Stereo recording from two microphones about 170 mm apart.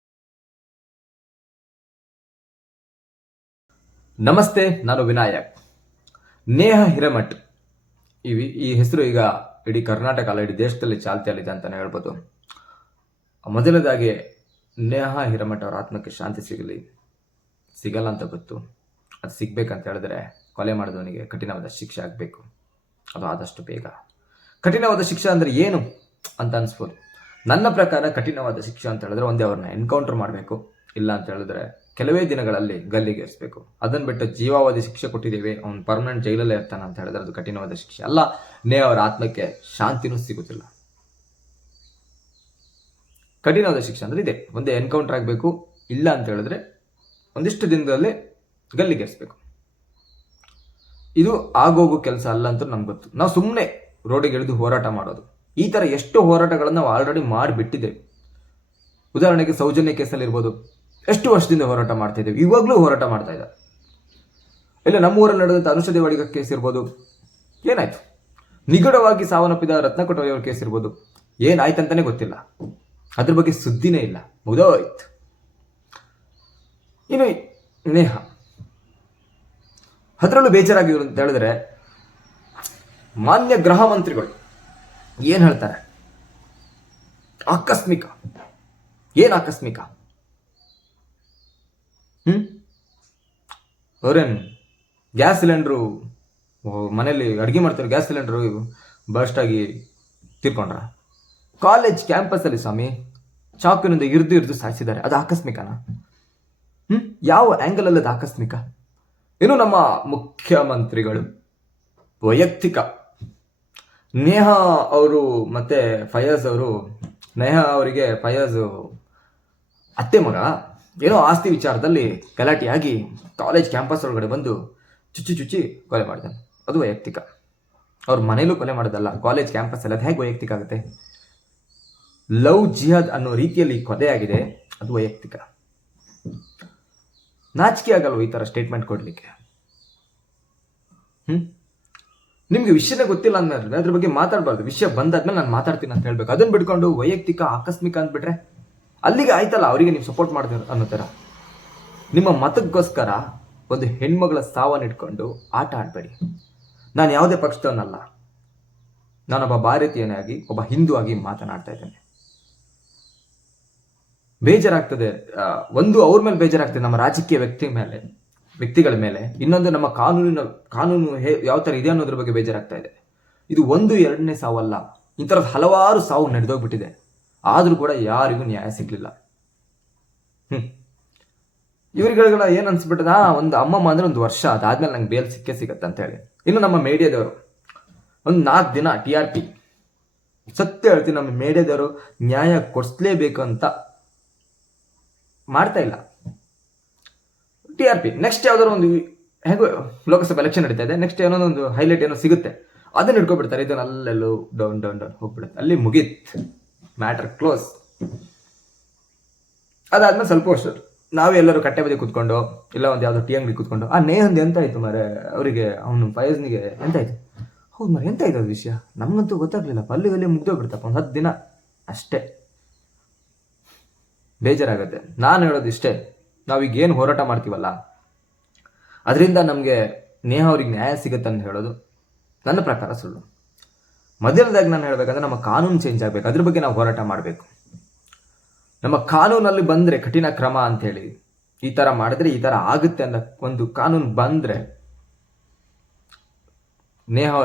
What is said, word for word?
ನಮಸ್ತೆ, ನಾನು ವಿನಾಯಕ್. ನೇಹ ಹಿರೇಮಠ್ ಇವಿ ಈ ಹೆಸರು ಈಗ ಇಡೀ ಕರ್ನಾಟಕ ಅಲ್ಲ, ಇಡೀ ದೇಶದಲ್ಲಿ ಚಾಲ್ತಿಯಲ್ಲಿದೆ ಅಂತಲೇ ಹೇಳ್ಬೋದು. ಮೊದಲನೇದಾಗಿ ನೇಹ ಹಿರೇಮಠ್ ಅವರ ಆತ್ಮಕ್ಕೆ ಶಾಂತಿ ಸಿಗಲಿ. ಸಿಗಲ್ಲ ಅಂತ ಗೊತ್ತು. ಅದು ಸಿಗ್ಬೇಕಂತ ಹೇಳಿದ್ರೆ ಕೊಲೆ ಮಾಡಿದವನಿಗೆ ಕಠಿಣವಾದ ಶಿಕ್ಷೆ ಆಗಬೇಕು, ಅದು ಆದಷ್ಟು ಬೇಗ. ಕಠಿಣವಾದ ಶಿಕ್ಷೆ ಅಂದರೆ ಏನು ಅಂತ ಅನಿಸ್ಬೋದು. ನನ್ನ ಪ್ರಕಾರ ಕಠಿಣವಾದ ಶಿಕ್ಷೆ ಅಂತ ಹೇಳಿದ್ರೆ ಒಂದೇ ಅವ್ರನ್ನ ಎನ್ಕೌಂಟರ್ ಮಾಡಬೇಕು, ಇಲ್ಲ ಅಂತ ಹೇಳಿದ್ರೆ ಕೆಲವೇ ದಿನಗಳಲ್ಲಿ ಗಲ್ಲಿಗೇರಿಸಬೇಕು. ಅದನ್ನು ಬಿಟ್ಟು ಜೀವಾವಧಿ ಶಿಕ್ಷೆ ಕೊಟ್ಟಿದ್ದೀವಿ, ಅವ್ನು ಪರ್ಮನೆಂಟ್ ಜೈಲಲ್ಲೇ ಇರ್ತಾನೆ ಅಂತ ಹೇಳಿದ್ರೆ ಅದು ಕಠಿಣವಾದ ಶಿಕ್ಷೆ ಅಲ್ಲ. ನೇಹ ಅವರ ಆತ್ಮಕ್ಕೆ ಶಾಂತಿನೂ ಸಿಗುತ್ತಿಲ್ಲ. ಕಠಿಣವಾದ ಶಿಕ್ಷೆ ಅಂದರೆ ಇದೆ, ಒಂದೇ ಎನ್ಕೌಂಟರ್ ಆಗಬೇಕು, ಇಲ್ಲ ಅಂತ ಹೇಳಿದ್ರೆ ಒಂದಿಷ್ಟು ದಿನದಲ್ಲಿ ಗಲ್ಲಿಗೇರಿಸಬೇಕು. ಇದು ಆಗೋಗೋ ಕೆಲಸ ಅಲ್ಲ ಅಂತ ನಮ್ಗೆ ಗೊತ್ತು. ನಾವು ಸುಮ್ಮನೆ ರೋಡಿಗೆ ಇಳಿದು ಹೋರಾಟ ಮಾಡೋದು, ಈ ಥರ ಎಷ್ಟು ಹೋರಾಟಗಳನ್ನು ನಾವು ಆಲ್ರೆಡಿ ಮಾಡಿಬಿಟ್ಟಿದ್ದೇವೆ. ಉದಾಹರಣೆಗೆ ಸೌಜನ್ಯ ಕೇಸಲ್ಲಿ ಇರ್ಬೋದು, ಎಷ್ಟು ವರ್ಷದಿಂದ ಹೋರಾಟ ಮಾಡ್ತಾ ಇದ್ದೇವೆ, ಇವಾಗಲೂ ಹೋರಾಟ ಮಾಡ್ತಾ ಇದ್ದಾರೆ. ಇಲ್ಲ ನಮ್ಮೂರಲ್ಲಿ ನಡೆದಂಥ ಅನುಷಾ ದೇವಾಡಿಗ ಕೇಸ್ ಇರ್ಬೋದು, ಏನಾಯ್ತು? ನಿಗೂಢವಾಗಿ ಸಾವನ್ನಪ್ಪಿದ ರತ್ನ ಕೊಠಾರಿ ಅವ್ರ ಕೇಸ್ ಇರ್ಬೋದು, ಏನಾಯ್ತಂತಾನೆ ಗೊತ್ತಿಲ್ಲ, ಅದ್ರ ಬಗ್ಗೆ ಸುದ್ದಿನೇ ಇಲ್ಲ, ಮುಗಿದೋಯ್ತು. ಇನ್ನು ನೇಹ, ಅದರಲ್ಲೂ ಬೇಜಾರಾಗಿರು ಅಂತ ಹೇಳಿದ್ರೆ ಮಾನ್ಯ ಗೃಹ ಮಂತ್ರಿಗಳು ಏನು ಹೇಳ್ತಾರೆ? ಆಕಸ್ಮಿಕ, ಏನು ಆಕಸ್ಮಿಕ? ಹ್ಮ್ ಅವ್ರೇನು ಗ್ಯಾಸ್ ಸಿಲಿಂಡ್ರು ಮನೇಲಿ ಅಡುಗೆ ಮಾಡ್ತಾರೆ, ಗ್ಯಾಸ್ ಸಿಲಿಂಡ್ರು ಬರ್ಸ್ಟ್ ಆಗಿ ತೀರ್ಕೊಂಡ್ರ? ಕಾಲೇಜ್ ಕ್ಯಾಂಪಸ್ಸಲ್ಲಿ ಸ್ವಾಮಿ ಚಾಕುನಿಂದ ಇರ್ದು ಇರ್ದು ಸಾಯಿಸಿದ್ದಾರೆ, ಅದು ಆಕಸ್ಮಿಕನಾ? ಹ್ಮ್ ಯಾವ ಆ್ಯಂಗಲ್ ಅಲ್ಲಿ ಅದು ಆಕಸ್ಮಿಕ? ಇನ್ನು ನಮ್ಮ ಮುಖ್ಯಮಂತ್ರಿಗಳು ವೈಯಕ್ತಿಕ ನೇಹ ಅವರು ಮತ್ತೆ ಫಯಾಜ್ ಅವರು, ನೇಹ ಅವರಿಗೆ ಫಯಾಜ್ ಅತ್ತೆ ಮಗ ಏನೋ ಆಸ್ತಿ ವಿಚಾರದಲ್ಲಿ ಗಲಾಟೆಯಾಗಿ ಕಾಲೇಜ್ ಕ್ಯಾಂಪಸ್ ಒಳಗಡೆ ಬಂದು ಚುಚ್ಚಿ ಚುಚ್ಚಿ ಕೊಲೆ ಮಾಡಿದ್ದಾನೆ, ಅದು ವೈಯಕ್ತಿಕ. ಅವ್ರ ಮನೇಲೂ ಕೊಲೆ ಮಾಡೋದಲ್ಲ, ಕಾಲೇಜ್ ಕ್ಯಾಂಪಸ್ ಅಲ್ಲಿ ಅದು ಹೇಗೆ ವೈಯಕ್ತಿಕ ಆಗುತ್ತೆ? ಲವ್ ಜಿಹಾದ್ ಅನ್ನೋ ರೀತಿಯಲ್ಲಿ ಕೊಲೆ ಆಗಿದೆ, ಅದು ವೈಯಕ್ತಿಕ. ನಾಚಿಕೆ ಆಗಲ್ವ ಈ ಥರ ಸ್ಟೇಟ್ಮೆಂಟ್ ಕೊಡಲಿಕ್ಕೆ? ಹ್ಮ್ ನಿಮ್ಗೆ ವಿಷಯನೇ ಗೊತ್ತಿಲ್ಲ ಅಂದ್ರೆ ಅದ್ರ ಬಗ್ಗೆ ಮಾತಾಡಬಾರ್ದು. ವಿಷಯ ಬಂದಾದ್ಮೇಲೆ ನಾನು ಮಾತಾಡ್ತೀನಿ ಅಂತ ಹೇಳ್ಬೇಕು. ಅದನ್ನ ಬಿಟ್ಕೊಂಡು ವೈಯಕ್ತಿಕ ಆಕಸ್ಮಿಕ ಅಂದ್ಬಿಟ್ರೆ ಅಲ್ಲಿಗೆ ಆಯ್ತಲ್ಲ, ಅವರಿಗೆ ನೀವು ಸಪೋರ್ಟ್ ಮಾಡ್ತೀರ ಅನ್ನೋ ಥರ. ನಿಮ್ಮ ಮತಕ್ಕೋಸ್ಕರ ಒಂದು ಹೆಣ್ಮಗಳ ಸಾವನ್ನಿಟ್ಕೊಂಡು ಆಟ ಆಡಬೇಡಿ. ನಾನು ಯಾವುದೇ ಪಕ್ಷದವನಲ್ಲ, ನಾನೊಬ್ಬ ಭಾರತೀಯನಾಗಿ ಒಬ್ಬ ಹಿಂದೂ ಆಗಿ ಮಾತನಾಡ್ತಾ ಇದ್ದೇನೆ. ಬೇಜಾರಾಗ್ತದೆ. ಒಂದು ಅವ್ರ ಮೇಲೆ ಬೇಜಾರಾಗ್ತದೆ, ನಮ್ಮ ರಾಜಕೀಯ ವ್ಯಕ್ತಿ ಮೇಲೆ ವ್ಯಕ್ತಿಗಳ ಮೇಲೆ. ಇನ್ನೊಂದು ನಮ್ಮ ಕಾನೂನಿನ ಕಾನೂನು ಹೇ ಯಾವ ಥರ ಇದೆ ಅನ್ನೋದ್ರ ಬಗ್ಗೆ ಬೇಜಾರಾಗ್ತಾ ಇದೆ. ಇದು ಒಂದು ಎರಡನೇ ಸಾವಲ್ಲ, ಈ ಥರದ ಹಲವಾರು ಸಾವು ನಡೆದೋಗ್ಬಿಟ್ಟಿದೆ, ಆದರೂ ಕೂಡ ಯಾರಿಗೂ ನ್ಯಾಯ ಸಿಗ್ಲಿಲ್ಲ. ಹ್ಮ್ ಇವ್ರಿಗೆಲ್ಲ ಏನ್ ಅನ್ಸ್ಬಿಟ್ಟದ, ಒಂದು ಅಮ್ಮಮ್ಮ ಅಂದ್ರೆ ಒಂದು ವರ್ಷ, ಅದಾದ್ಮೇಲೆ ನಂಗೆ ಬೇಲ್ ಸಿಕ್ಕೇ ಸಿಗತ್ತೆ ಅಂತ ಹೇಳಿ. ಇನ್ನು ನಮ್ಮ ಮೀಡಿಯಾದವರು ಒಂದು ನಾಲ್ಕು ದಿನ ಟಿ ಆರ್ ಪಿ, ಸತ್ಯ ಹೇಳ್ತೀನಿ, ನಮ್ಮ ಮೀಡಿಯಾದವರು ನ್ಯಾಯ ಕೊಡಿಸ್ಲೇಬೇಕು ಅಂತ ಮಾಡ್ತಾ ಇಲ್ಲ. ಟಿ ಆರ್ ಪಿ ನೆಕ್ಸ್ಟ್ ಯಾವ್ದಾದ್ರು ಒಂದು, ಹೇಗೋ ಲೋಕಸಭಾ ಎಲೆಕ್ಷನ್ ನಡೀತಾ ಇದೆ, ನೆಕ್ಸ್ಟ್ ಏನೋ ಒಂದು ಹೈಲೈಟ್ ಏನೋ ಸಿಗುತ್ತೆ, ಅದನ್ನ ಇಟ್ಕೊಬಿಡ್ತಾರೆ. ಇದನ್ನ ಅಲ್ಲೆಲ್ಲೋ ಡೌನ್ ಡೌನ್ ಡೌನ್ ಹೋಗ್ಬಿಡುತ್ತೆ, ಅಲ್ಲಿ ಮುಗೀತ್, ಮ್ಯಾಟರ್ ಕ್ಲೋಸ್. ಅದಾದ್ಮೇಲೆ ಸ್ವಲ್ಪ ವರ್ಷ ನಾವೇ ಎಲ್ಲರೂ ಕಟ್ಟೆ ಬದಿ ಕೂತ್ಕೊಂಡು, ಇಲ್ಲ ಒಂದು ಯಾವ್ದೋ ಟಿ ಅಂಗಡಿ ಕೂತ್ಕೊಂಡು, ಆ ನೇಹಂದ್ ಎಂತ ಆಯ್ತು ಮರೆ, ಅವರಿಗೆ ಅವನು ಫಯಾಜ್ನಿಗೆ ಎಂತ ಆಯ್ತು? ಹೌದು ಮರೆ, ಎಂತ ಆಯ್ತು ಅದು ವಿಷಯ? ನಮಗಂತೂ ಗೊತ್ತಾಗ್ಲಿಲ್ಲಪ್ಪ, ಅಲ್ಲಿ ಅಲ್ಲಿ ಮುಗ್ದೋಗ್ಬಿಡ್ತಪ್ಪ, ಒಂದು ಹತ್ತು ದಿನ ಅಷ್ಟೇ. ಬೇಜಾರಾಗತ್ತೆ. ನಾನು ಹೇಳೋದು ಇಷ್ಟೇ, ನಾವೀಗ ಏನು ಹೋರಾಟ ಮಾಡ್ತೀವಲ್ಲ ಅದರಿಂದ ನಮಗೆ ನೇಹ ಅವ್ರಿಗೆ ನ್ಯಾಯ ಸಿಗುತ್ತೆ ಅಂತ ಹೇಳೋದು ನನ್ನ ಪ್ರಕಾರ ಸುಳ್ಳು. ಮೊದಲನೇದಾಗಿ ನಾನು ಹೇಳ್ಬೇಕಂದ್ರೆ ನಮ್ಮ ಕಾನೂನು ಚೇಂಜ್ ಆಗಬೇಕು, ಅದ್ರ ಬಗ್ಗೆ ನಾವು ಹೋರಾಟ ಮಾಡಬೇಕು. ನಮ್ಮ ಕಾನೂನಲ್ಲಿ ಬಂದರೆ ಕಠಿಣ ಕ್ರಮ ಅಂಥೇಳಿ, ಈ ಥರ ಮಾಡಿದ್ರೆ ಈ ಥರ ಆಗುತ್ತೆ ಅನ್ನೋ ಒಂದು ಕಾನೂನು ಬಂದರೆ ನೇಹ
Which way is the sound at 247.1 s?
10° left (ahead or behind).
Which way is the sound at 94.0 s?
10° left (ahead or behind).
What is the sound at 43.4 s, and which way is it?
Speech, 10° left (ahead or behind).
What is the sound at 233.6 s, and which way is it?
Clicking, 15° left (ahead or behind).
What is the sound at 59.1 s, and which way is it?
Speech, 10° left (ahead or behind).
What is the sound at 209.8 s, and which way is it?
Speech, 10° left (ahead or behind).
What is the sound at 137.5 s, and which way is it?
Speech, 10° left (ahead or behind).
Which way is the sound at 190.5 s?
15° left (ahead or behind).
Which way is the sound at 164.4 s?
10° left (ahead or behind).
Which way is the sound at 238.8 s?
10° left (ahead or behind).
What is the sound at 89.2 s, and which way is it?
A man's voice, 15° left (ahead or behind).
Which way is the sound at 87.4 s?
15° left (ahead or behind).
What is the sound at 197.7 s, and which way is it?
A man's voice, 10° left (ahead or behind).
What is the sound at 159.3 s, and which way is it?
A man's voice, 10° left (ahead or behind).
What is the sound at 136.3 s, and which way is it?
Dog, 15° left (ahead or behind).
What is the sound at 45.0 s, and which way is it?
Speech, 5° left (ahead or behind).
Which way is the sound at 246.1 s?
10° left (ahead or behind).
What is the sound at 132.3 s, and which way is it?
Speech, 10° left (ahead or behind).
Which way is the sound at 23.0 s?
10° left (ahead or behind).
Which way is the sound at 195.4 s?
10° left (ahead or behind).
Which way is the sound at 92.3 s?
10° left (ahead or behind).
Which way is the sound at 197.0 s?
10° left (ahead or behind).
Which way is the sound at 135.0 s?
10° left (ahead or behind).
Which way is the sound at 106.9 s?
15° left (ahead or behind).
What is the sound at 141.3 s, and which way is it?
Speech, 10° left (ahead or behind).